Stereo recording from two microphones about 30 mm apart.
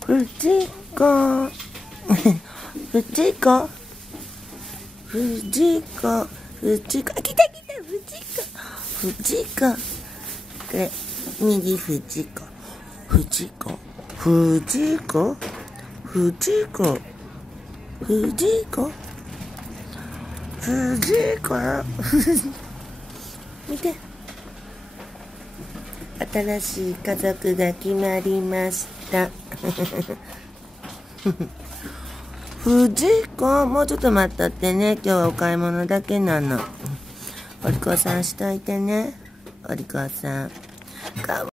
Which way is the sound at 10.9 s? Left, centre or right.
Centre.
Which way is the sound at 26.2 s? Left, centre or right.
Centre.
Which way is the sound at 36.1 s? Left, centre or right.
Centre.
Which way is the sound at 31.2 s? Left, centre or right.
Centre.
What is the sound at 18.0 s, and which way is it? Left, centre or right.
Speech, centre.